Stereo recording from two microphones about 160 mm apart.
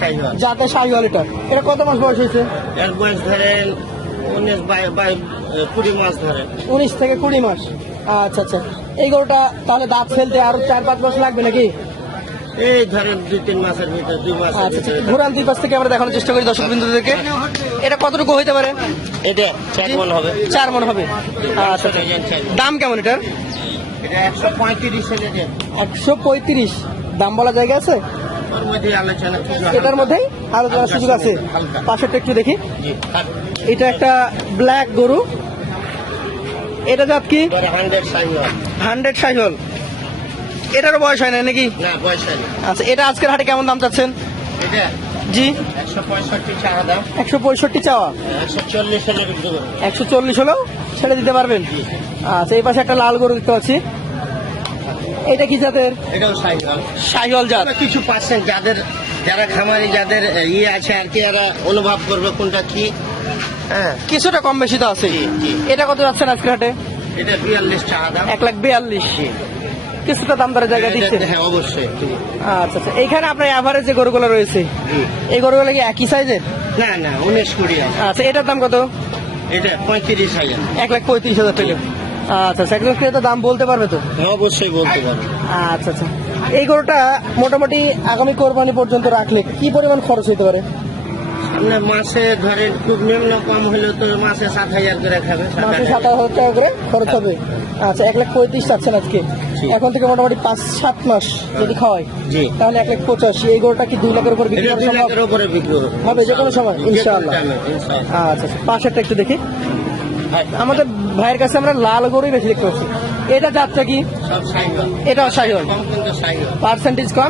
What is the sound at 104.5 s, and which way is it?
A man's voice, 90° right.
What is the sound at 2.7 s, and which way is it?
A man's voice, 90° right.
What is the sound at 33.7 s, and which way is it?
Speech, 10° right (ahead or behind).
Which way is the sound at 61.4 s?
45° right (ahead or behind).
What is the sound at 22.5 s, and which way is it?
Speech, centre (ahead or behind).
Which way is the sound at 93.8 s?
90° right.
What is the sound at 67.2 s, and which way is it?
A man's voice, 90° right.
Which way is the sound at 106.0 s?
30° right (ahead or behind).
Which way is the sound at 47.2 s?
10° right (ahead or behind).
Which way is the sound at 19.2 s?
35° right (ahead or behind).